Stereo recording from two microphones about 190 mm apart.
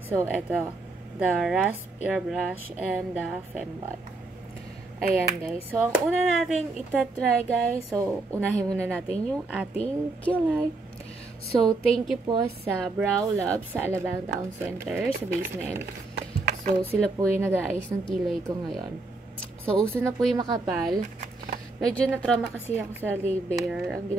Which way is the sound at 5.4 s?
5° right (ahead or behind).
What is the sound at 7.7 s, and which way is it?
Speech, 15° right (ahead or behind).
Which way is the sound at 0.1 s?
10° right (ahead or behind).